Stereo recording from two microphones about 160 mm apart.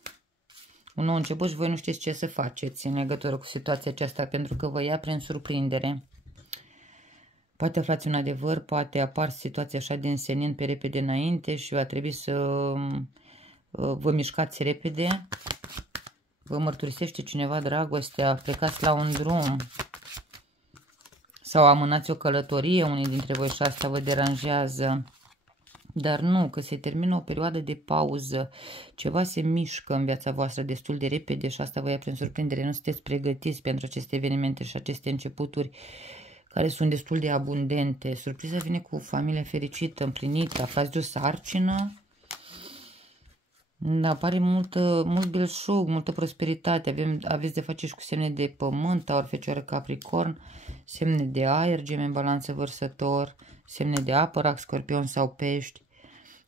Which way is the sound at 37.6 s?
50° right (ahead or behind).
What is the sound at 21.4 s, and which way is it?
Speech, 40° right (ahead or behind).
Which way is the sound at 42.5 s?
35° right (ahead or behind).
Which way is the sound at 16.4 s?
35° right (ahead or behind).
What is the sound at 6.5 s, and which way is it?
Tick-tock, 45° right (ahead or behind).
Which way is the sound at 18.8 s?
35° right (ahead or behind).